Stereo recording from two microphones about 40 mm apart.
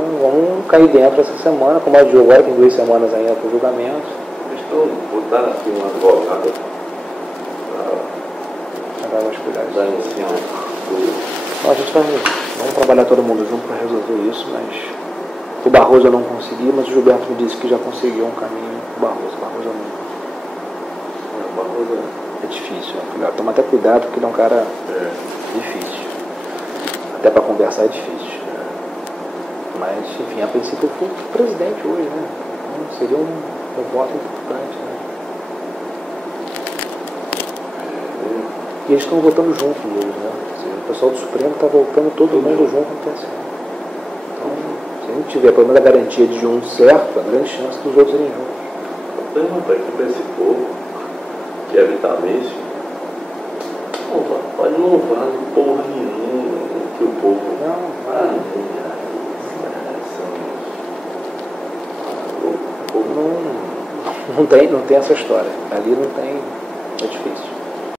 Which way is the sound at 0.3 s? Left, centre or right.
Right.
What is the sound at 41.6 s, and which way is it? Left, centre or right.
Speech, right.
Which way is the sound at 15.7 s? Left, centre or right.
Right.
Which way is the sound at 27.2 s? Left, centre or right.
Right.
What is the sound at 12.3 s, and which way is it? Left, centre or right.
Speech, centre.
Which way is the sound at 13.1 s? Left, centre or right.
Centre.